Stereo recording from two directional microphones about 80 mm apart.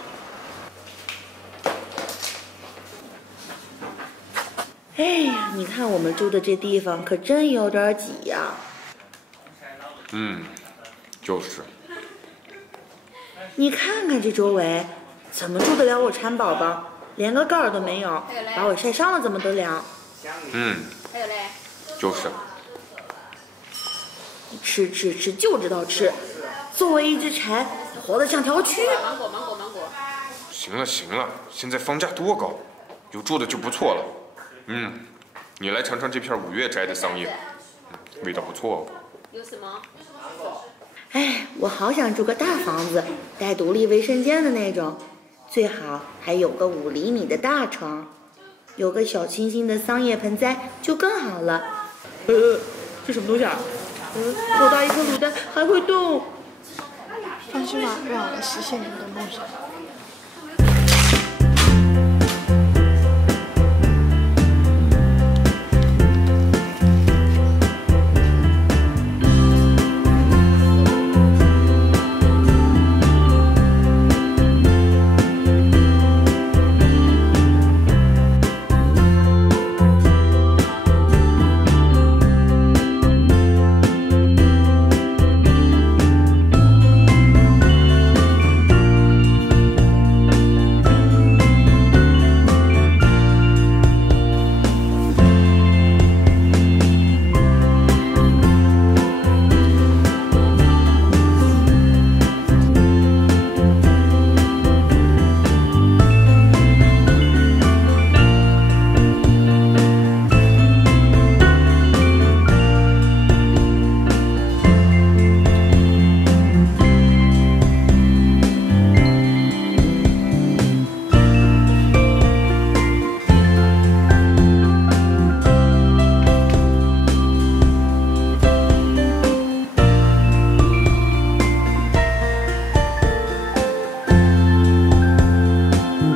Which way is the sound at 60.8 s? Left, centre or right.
Centre.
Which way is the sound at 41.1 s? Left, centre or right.
Centre.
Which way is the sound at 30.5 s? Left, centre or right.
Centre.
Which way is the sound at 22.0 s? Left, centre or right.
Centre.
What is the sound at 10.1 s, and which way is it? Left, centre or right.
Speech, centre.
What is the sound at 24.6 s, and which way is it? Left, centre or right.
A woman's voice, centre.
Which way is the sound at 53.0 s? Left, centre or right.
Centre.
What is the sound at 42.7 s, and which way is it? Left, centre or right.
A woman's voice, centre.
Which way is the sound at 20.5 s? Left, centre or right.
Centre.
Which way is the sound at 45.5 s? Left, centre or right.
Centre.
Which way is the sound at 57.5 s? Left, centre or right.
Centre.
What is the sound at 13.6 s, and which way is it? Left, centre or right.
Speech, centre.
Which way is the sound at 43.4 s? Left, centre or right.
Centre.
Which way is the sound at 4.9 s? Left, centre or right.
Centre.